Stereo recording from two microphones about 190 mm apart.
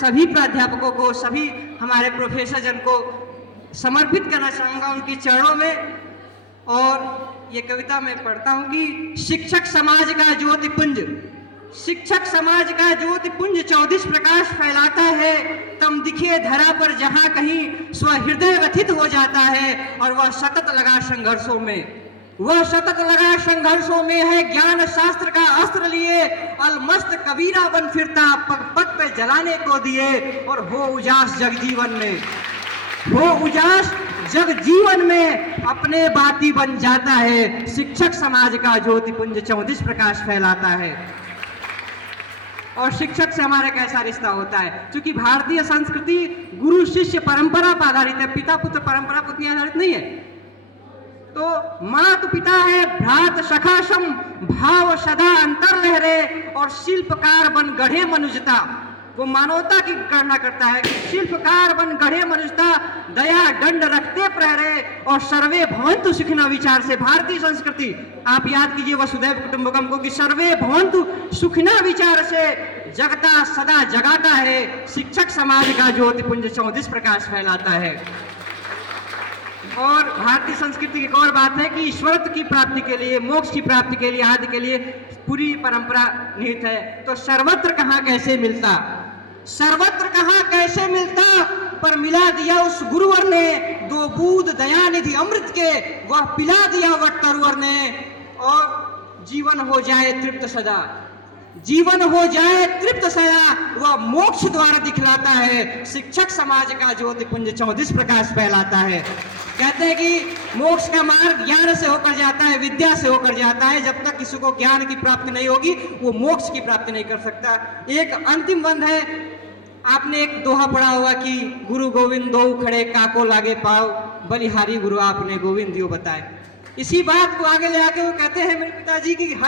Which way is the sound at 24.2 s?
20° left (ahead or behind).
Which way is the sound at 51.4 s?
20° left (ahead or behind).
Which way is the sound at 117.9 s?
25° left (ahead or behind).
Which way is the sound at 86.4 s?
15° left (ahead or behind).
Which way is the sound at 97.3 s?
20° left (ahead or behind).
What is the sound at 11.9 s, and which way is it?
A man's voice, 25° left (ahead or behind).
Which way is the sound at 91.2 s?
35° left (ahead or behind).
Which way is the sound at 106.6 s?
20° left (ahead or behind).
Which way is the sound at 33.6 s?
20° left (ahead or behind).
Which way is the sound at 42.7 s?
15° left (ahead or behind).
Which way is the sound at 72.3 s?
15° left (ahead or behind).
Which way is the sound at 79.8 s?
20° left (ahead or behind).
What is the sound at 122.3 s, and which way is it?
A man's voice, 45° left (ahead or behind).